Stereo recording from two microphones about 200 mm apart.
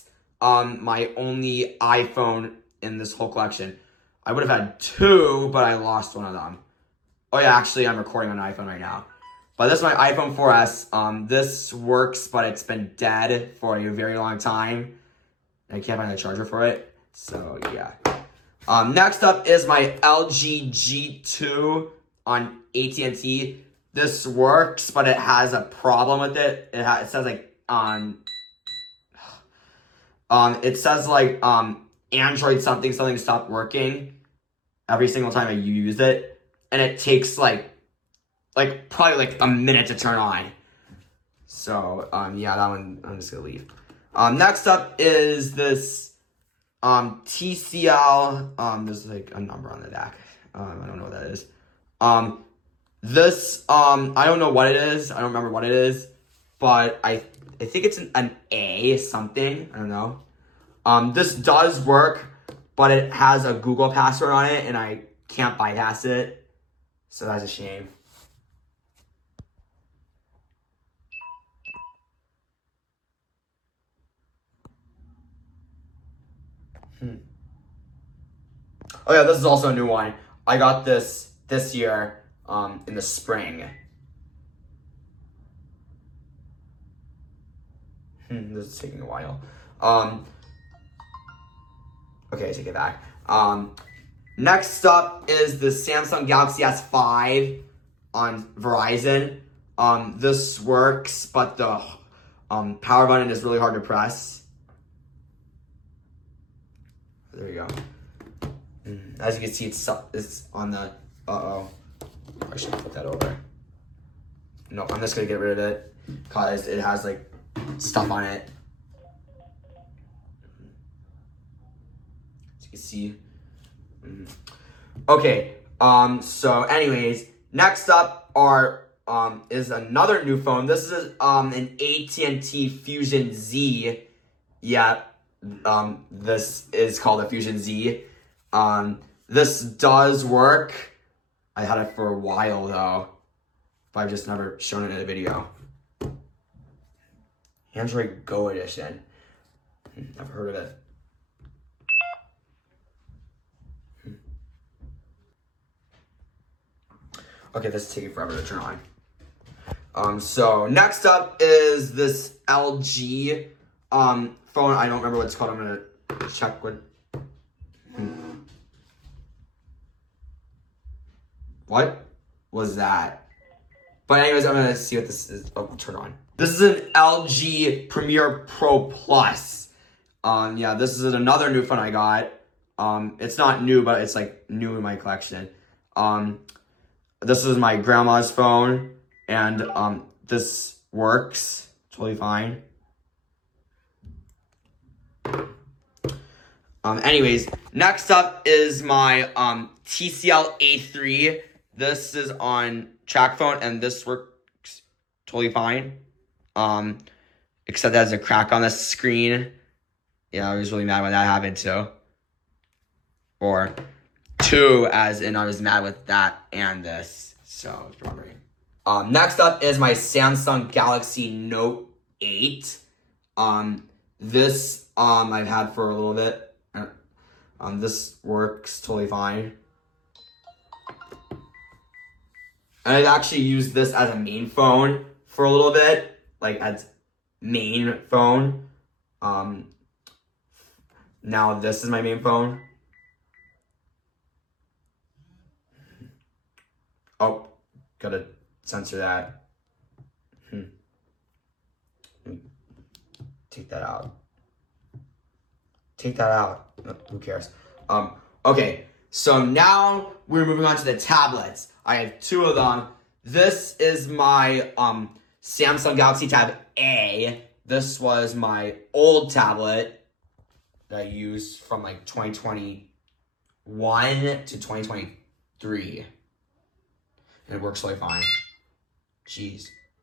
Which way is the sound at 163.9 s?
15° left (ahead or behind).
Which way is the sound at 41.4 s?
10° left (ahead or behind).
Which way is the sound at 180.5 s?
15° left (ahead or behind).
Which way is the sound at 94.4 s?
15° left (ahead or behind).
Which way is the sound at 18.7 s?
15° left (ahead or behind).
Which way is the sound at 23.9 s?
10° left (ahead or behind).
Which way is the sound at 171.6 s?
15° left (ahead or behind).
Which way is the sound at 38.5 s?
10° left (ahead or behind).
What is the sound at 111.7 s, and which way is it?
Chopping, centre (ahead or behind).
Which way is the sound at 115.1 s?
15° left (ahead or behind).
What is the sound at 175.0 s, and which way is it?
Speech, 15° left (ahead or behind).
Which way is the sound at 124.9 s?
5° left (ahead or behind).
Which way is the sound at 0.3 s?
10° left (ahead or behind).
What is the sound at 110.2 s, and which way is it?
Speech, 15° left (ahead or behind).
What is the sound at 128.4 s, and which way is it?
A man's voice, 5° left (ahead or behind).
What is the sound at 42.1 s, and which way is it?
Speech, 10° left (ahead or behind).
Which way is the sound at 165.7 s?
Centre (ahead or behind).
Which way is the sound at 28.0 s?
Centre (ahead or behind).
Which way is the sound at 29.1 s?
10° left (ahead or behind).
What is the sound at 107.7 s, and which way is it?
Door, centre (ahead or behind).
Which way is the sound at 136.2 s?
15° left (ahead or behind).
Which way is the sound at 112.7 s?
Centre (ahead or behind).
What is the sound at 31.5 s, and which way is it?
Speech, 10° left (ahead or behind).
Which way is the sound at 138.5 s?
15° left (ahead or behind).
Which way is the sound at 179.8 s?
15° left (ahead or behind).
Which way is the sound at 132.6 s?
10° left (ahead or behind).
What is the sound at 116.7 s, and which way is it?
Speech, 5° left (ahead or behind).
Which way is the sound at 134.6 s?
10° left (ahead or behind).